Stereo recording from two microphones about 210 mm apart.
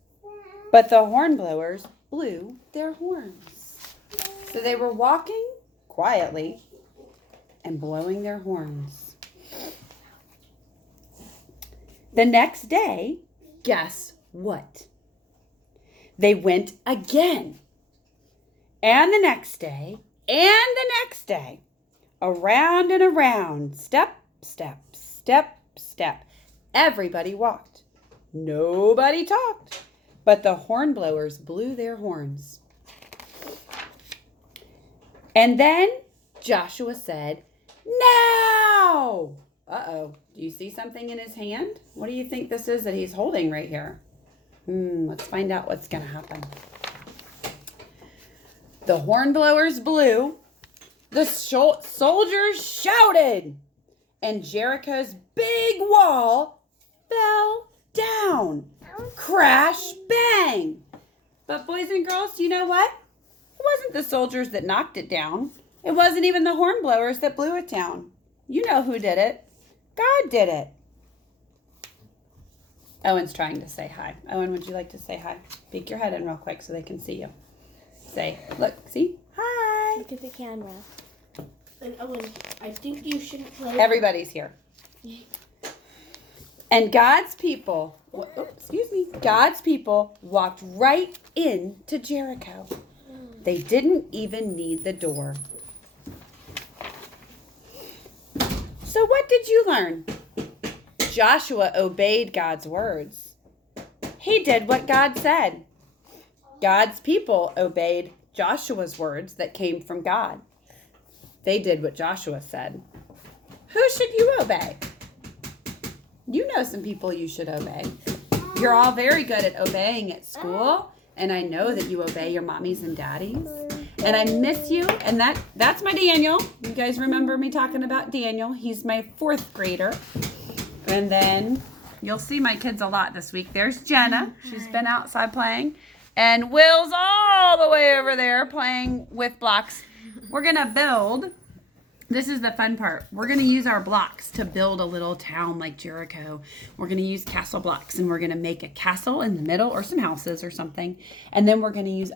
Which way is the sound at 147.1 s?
20° right (ahead or behind).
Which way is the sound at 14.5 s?
5° right (ahead or behind).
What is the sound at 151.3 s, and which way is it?
A woman's voice, 20° right (ahead or behind).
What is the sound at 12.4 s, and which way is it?
Speech, centre (ahead or behind).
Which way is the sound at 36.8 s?
35° left (ahead or behind).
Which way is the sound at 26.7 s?
5° right (ahead or behind).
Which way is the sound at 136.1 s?
Centre (ahead or behind).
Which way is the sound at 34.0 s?
Centre (ahead or behind).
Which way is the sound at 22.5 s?
Centre (ahead or behind).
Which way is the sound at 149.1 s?
20° right (ahead or behind).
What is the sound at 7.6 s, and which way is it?
Speech, 10° left (ahead or behind).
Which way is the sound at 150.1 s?
45° right (ahead or behind).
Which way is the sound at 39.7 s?
5° right (ahead or behind).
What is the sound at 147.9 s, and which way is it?
Speech, 60° right (ahead or behind).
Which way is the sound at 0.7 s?
Centre (ahead or behind).